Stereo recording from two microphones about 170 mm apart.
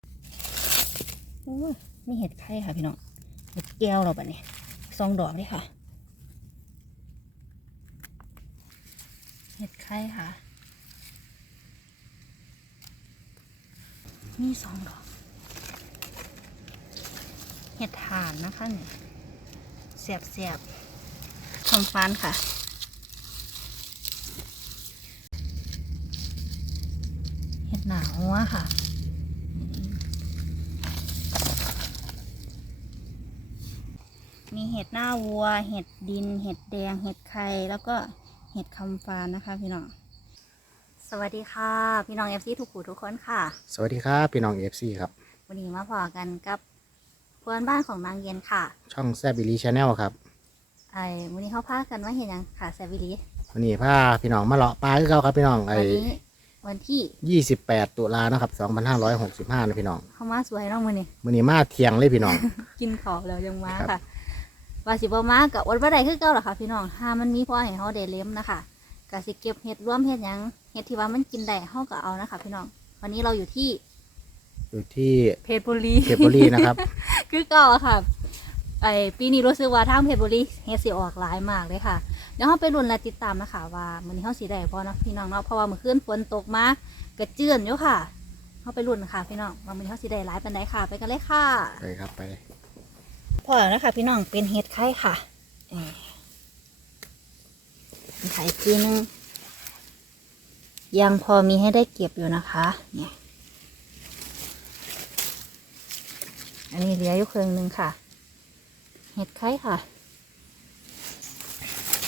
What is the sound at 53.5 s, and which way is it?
Speech, centre (ahead or behind).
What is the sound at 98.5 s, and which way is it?
Speech, 60° right (ahead or behind).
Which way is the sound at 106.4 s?
5° left (ahead or behind).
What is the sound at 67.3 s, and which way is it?
Speech, 20° left (ahead or behind).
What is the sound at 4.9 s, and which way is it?
Speech, 40° left (ahead or behind).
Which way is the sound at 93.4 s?
35° right (ahead or behind).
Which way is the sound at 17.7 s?
40° left (ahead or behind).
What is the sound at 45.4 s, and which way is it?
A woman's voice, 15° left (ahead or behind).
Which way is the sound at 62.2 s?
20° left (ahead or behind).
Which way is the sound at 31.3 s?
20° left (ahead or behind).